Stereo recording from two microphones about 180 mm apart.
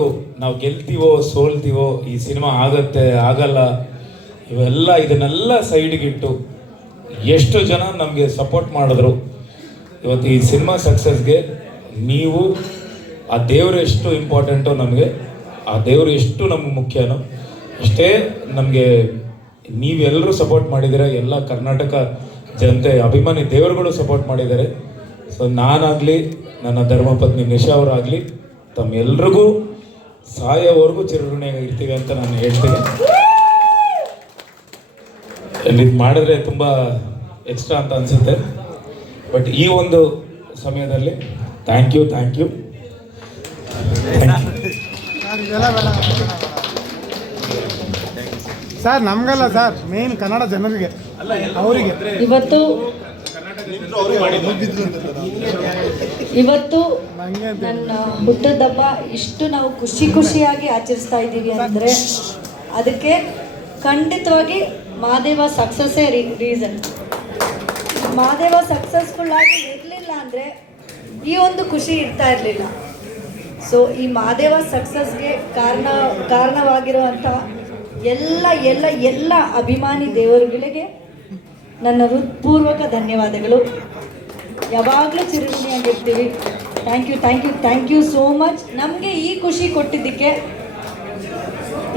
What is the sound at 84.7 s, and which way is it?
A woman's voice, 30° left (ahead or behind).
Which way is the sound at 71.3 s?
40° left (ahead or behind).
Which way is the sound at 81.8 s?
30° left (ahead or behind).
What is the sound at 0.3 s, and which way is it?
A man's voice, 35° left (ahead or behind).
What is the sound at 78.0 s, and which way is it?
A woman's voice, 35° left (ahead or behind).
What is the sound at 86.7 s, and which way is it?
A woman's voice, 35° left (ahead or behind).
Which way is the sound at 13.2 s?
35° left (ahead or behind).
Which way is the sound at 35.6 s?
30° left (ahead or behind).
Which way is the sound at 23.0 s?
30° left (ahead or behind).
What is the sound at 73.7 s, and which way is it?
A woman's voice, 40° left (ahead or behind).